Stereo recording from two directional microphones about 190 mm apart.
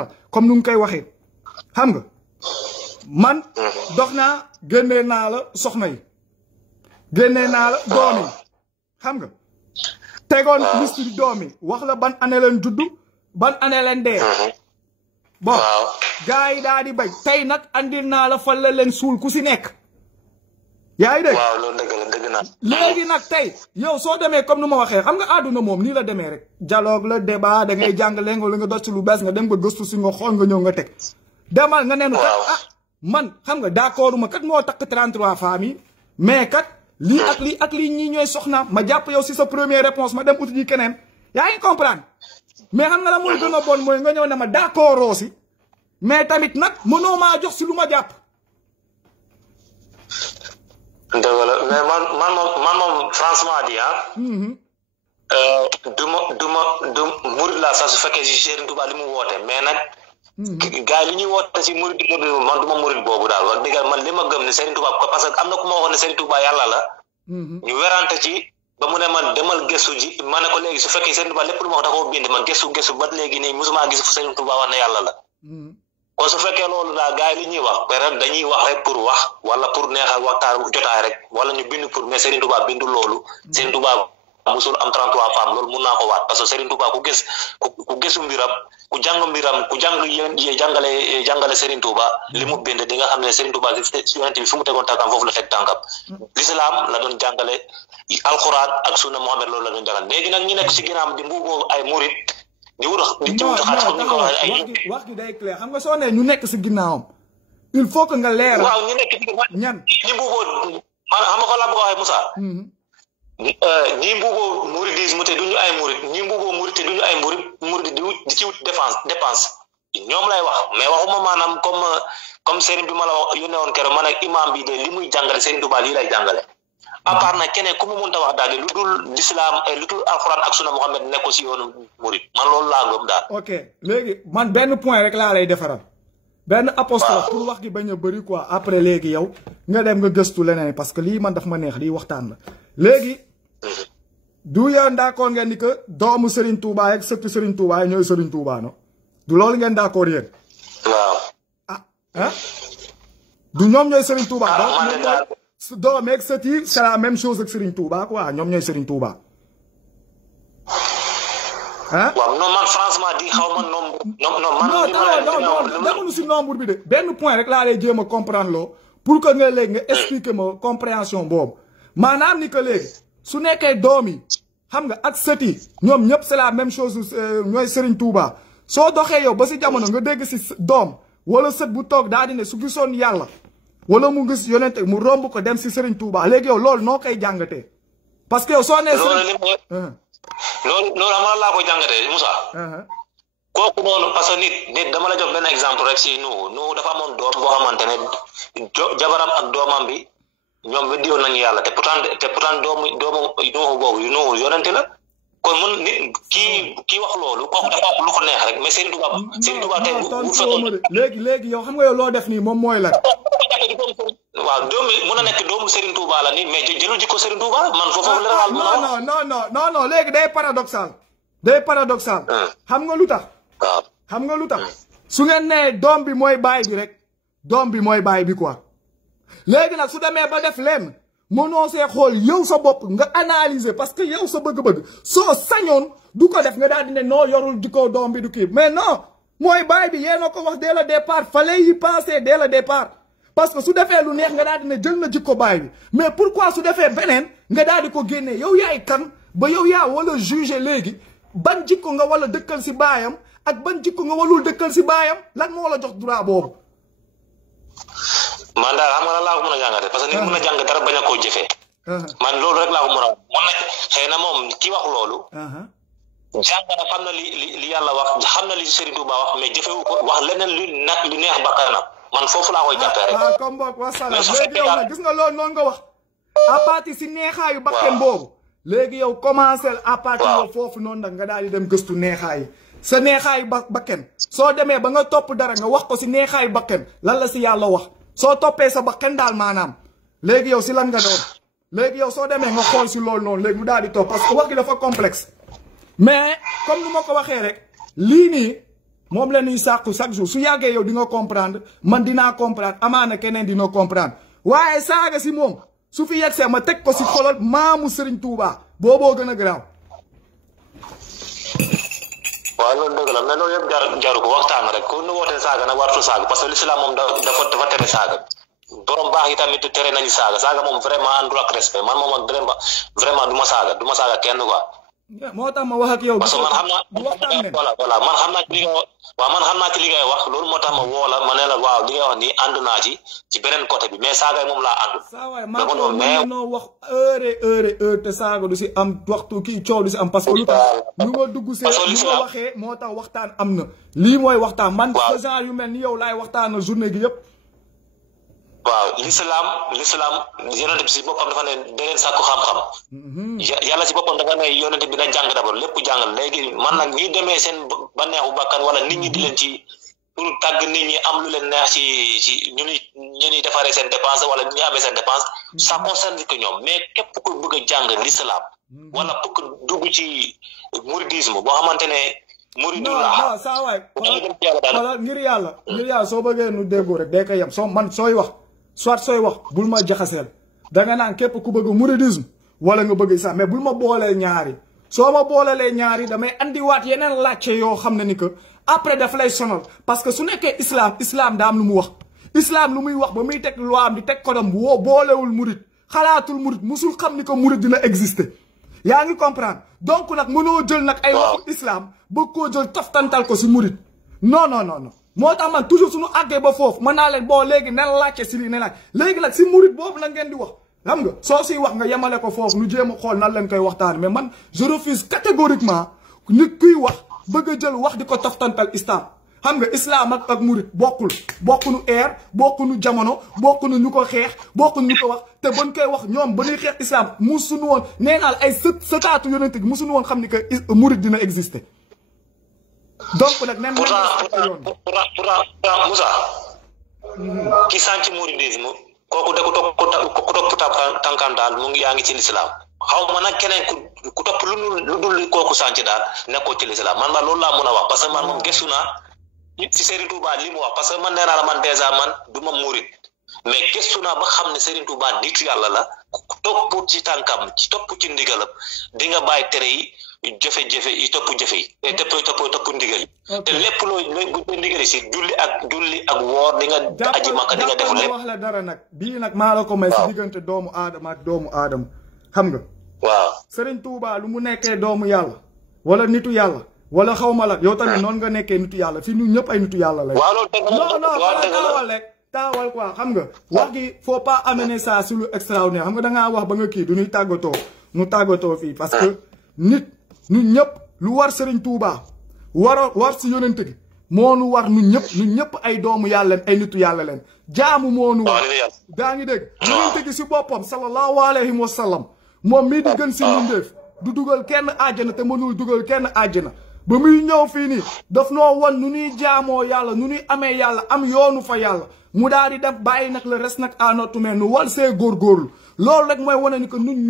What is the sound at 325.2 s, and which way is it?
A man's voice, 25° left (ahead or behind).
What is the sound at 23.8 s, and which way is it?
A man's voice, 30° left (ahead or behind).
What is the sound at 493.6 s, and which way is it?
A man's voice, 25° left (ahead or behind).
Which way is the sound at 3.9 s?
25° left (ahead or behind).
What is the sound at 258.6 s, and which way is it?
A man's voice, 35° right (ahead or behind).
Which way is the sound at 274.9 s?
25° left (ahead or behind).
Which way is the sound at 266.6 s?
35° right (ahead or behind).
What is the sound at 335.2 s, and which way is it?
Speech, 30° left (ahead or behind).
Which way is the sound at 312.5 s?
40° right (ahead or behind).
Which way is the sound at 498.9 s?
20° left (ahead or behind).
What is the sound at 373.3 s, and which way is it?
A man's voice, 35° left (ahead or behind).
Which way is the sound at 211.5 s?
30° left (ahead or behind).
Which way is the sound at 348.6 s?
35° right (ahead or behind).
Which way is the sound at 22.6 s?
30° left (ahead or behind).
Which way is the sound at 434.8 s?
35° right (ahead or behind).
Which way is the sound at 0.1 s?
25° left (ahead or behind).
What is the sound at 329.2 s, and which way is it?
A man's voice, 35° right (ahead or behind).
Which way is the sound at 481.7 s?
25° left (ahead or behind).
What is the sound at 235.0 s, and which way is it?
A woman's voice, 25° left (ahead or behind).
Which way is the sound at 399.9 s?
20° left (ahead or behind).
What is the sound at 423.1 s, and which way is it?
Speech, 20° left (ahead or behind).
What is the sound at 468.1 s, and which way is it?
A man's voice, 25° left (ahead or behind).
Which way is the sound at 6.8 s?
25° left (ahead or behind).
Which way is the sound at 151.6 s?
25° left (ahead or behind).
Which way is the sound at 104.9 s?
30° left (ahead or behind).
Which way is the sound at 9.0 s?
20° left (ahead or behind).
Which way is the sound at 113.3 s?
40° right (ahead or behind).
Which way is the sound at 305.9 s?
25° left (ahead or behind).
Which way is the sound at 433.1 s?
20° left (ahead or behind).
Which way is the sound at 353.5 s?
35° right (ahead or behind).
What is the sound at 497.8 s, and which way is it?
Speech, centre (ahead or behind).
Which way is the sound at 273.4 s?
25° left (ahead or behind).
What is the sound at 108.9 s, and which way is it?
A man's voice, 35° right (ahead or behind).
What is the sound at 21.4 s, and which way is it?
Speech, 35° right (ahead or behind).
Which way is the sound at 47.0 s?
30° left (ahead or behind).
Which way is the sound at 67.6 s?
40° right (ahead or behind).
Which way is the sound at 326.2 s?
35° right (ahead or behind).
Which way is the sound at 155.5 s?
20° left (ahead or behind).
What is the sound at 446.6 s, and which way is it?
Speech, 35° right (ahead or behind).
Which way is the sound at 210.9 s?
30° left (ahead or behind).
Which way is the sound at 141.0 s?
25° left (ahead or behind).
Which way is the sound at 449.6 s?
40° right (ahead or behind).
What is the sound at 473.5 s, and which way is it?
Speech, 25° left (ahead or behind).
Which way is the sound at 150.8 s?
35° right (ahead or behind).